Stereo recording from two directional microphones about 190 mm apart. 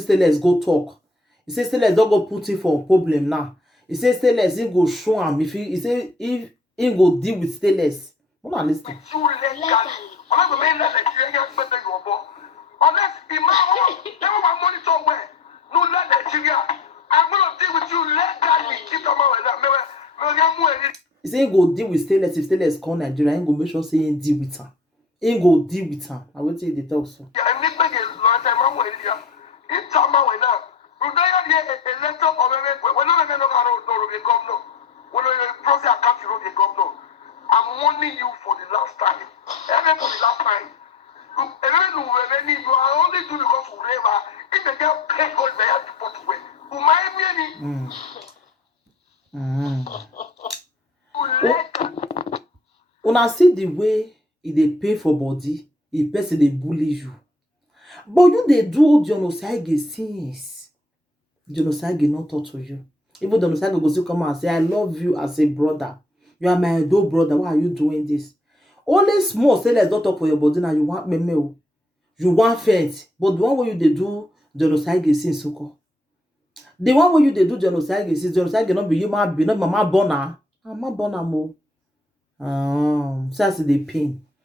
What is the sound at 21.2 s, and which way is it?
Speech, centre (ahead or behind).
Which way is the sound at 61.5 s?
Centre (ahead or behind).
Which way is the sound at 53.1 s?
Centre (ahead or behind).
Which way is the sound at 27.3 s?
35° left (ahead or behind).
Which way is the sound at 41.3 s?
35° left (ahead or behind).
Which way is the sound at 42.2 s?
35° left (ahead or behind).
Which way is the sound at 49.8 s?
35° left (ahead or behind).